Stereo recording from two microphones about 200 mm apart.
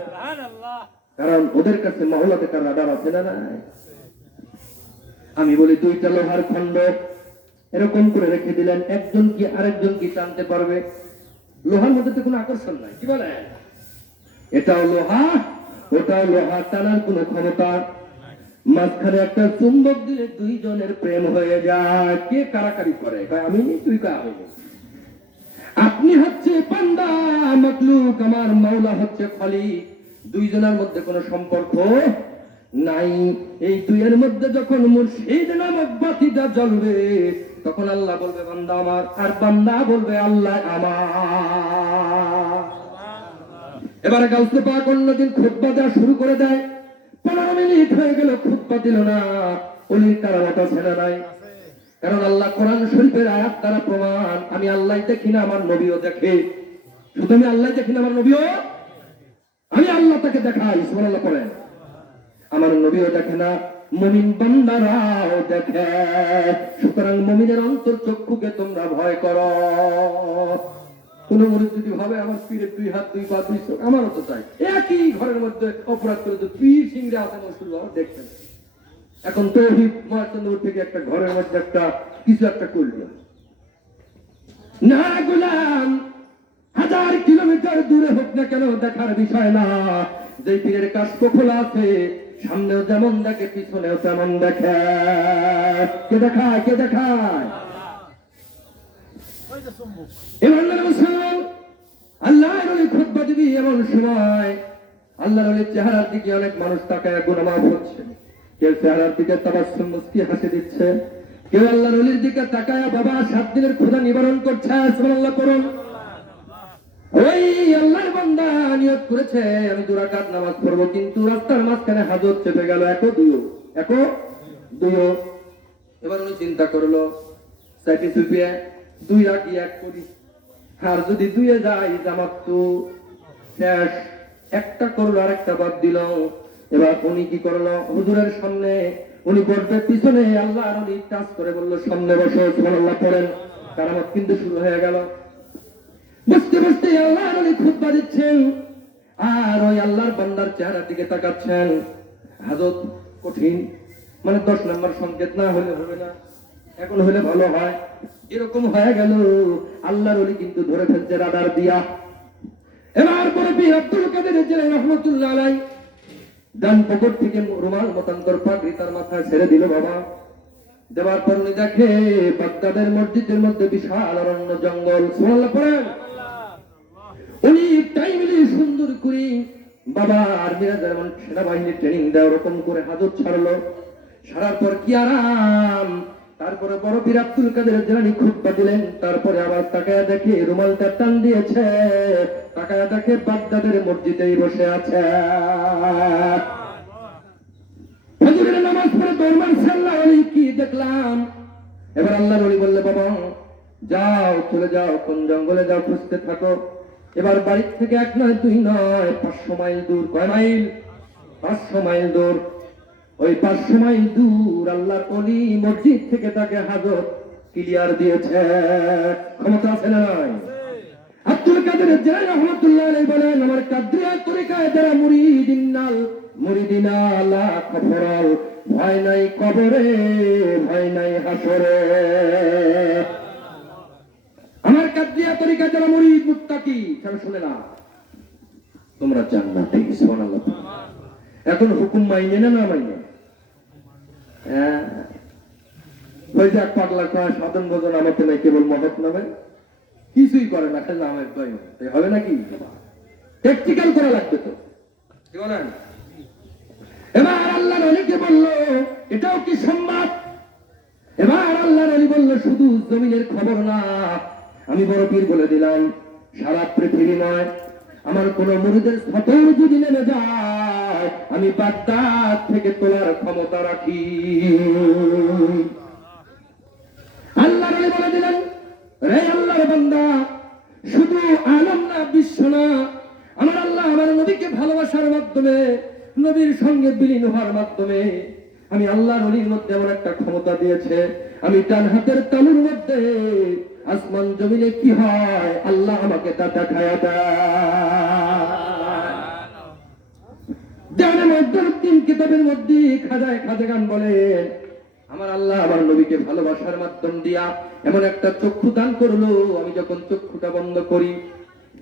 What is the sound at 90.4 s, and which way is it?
Speech, 50° left (ahead or behind).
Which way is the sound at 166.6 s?
50° left (ahead or behind).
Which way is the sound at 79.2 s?
50° left (ahead or behind).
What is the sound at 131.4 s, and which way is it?
Speech, 50° left (ahead or behind).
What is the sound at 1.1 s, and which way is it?
Speech, 50° left (ahead or behind).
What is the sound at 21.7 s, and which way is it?
Speech, 50° left (ahead or behind).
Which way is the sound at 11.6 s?
45° left (ahead or behind).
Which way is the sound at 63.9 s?
50° left (ahead or behind).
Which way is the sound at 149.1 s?
60° left (ahead or behind).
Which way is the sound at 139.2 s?
45° left (ahead or behind).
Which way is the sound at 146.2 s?
45° left (ahead or behind).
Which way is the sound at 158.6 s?
45° left (ahead or behind).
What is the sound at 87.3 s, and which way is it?
Speech, 50° left (ahead or behind).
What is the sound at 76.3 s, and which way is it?
Speech, 50° left (ahead or behind).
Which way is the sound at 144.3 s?
50° left (ahead or behind).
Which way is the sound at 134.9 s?
40° left (ahead or behind).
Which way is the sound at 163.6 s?
50° left (ahead or behind).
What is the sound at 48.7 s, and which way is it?
Speech, 55° left (ahead or behind).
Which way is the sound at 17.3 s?
55° left (ahead or behind).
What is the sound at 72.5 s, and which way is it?
Speech, 50° left (ahead or behind).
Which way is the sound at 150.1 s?
45° left (ahead or behind).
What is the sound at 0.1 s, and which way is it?
Speech, 10° right (ahead or behind).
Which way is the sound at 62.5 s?
50° left (ahead or behind).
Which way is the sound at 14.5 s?
50° left (ahead or behind).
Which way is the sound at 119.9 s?
45° left (ahead or behind).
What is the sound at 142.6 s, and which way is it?
Speech, 40° left (ahead or behind).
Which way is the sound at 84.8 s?
50° left (ahead or behind).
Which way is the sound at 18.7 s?
40° left (ahead or behind).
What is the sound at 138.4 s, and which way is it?
Speech, 55° left (ahead or behind).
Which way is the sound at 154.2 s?
50° left (ahead or behind).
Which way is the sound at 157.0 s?
45° left (ahead or behind).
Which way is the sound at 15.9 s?
40° left (ahead or behind).